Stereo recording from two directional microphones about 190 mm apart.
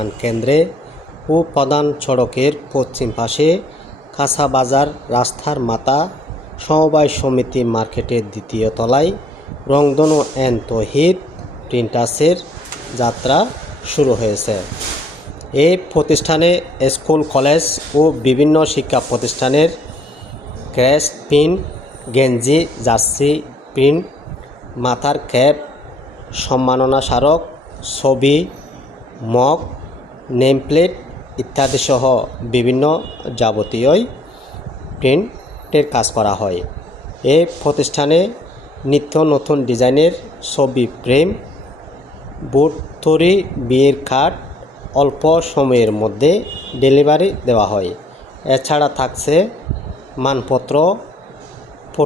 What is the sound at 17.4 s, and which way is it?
Speech, 30° left (ahead or behind).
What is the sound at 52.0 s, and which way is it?
Speech, 30° left (ahead or behind).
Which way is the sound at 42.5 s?
30° left (ahead or behind).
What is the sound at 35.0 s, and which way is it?
Speech, 35° left (ahead or behind).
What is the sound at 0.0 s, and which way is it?
Speech, 30° left (ahead or behind).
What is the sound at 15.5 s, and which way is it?
Speech, 30° left (ahead or behind).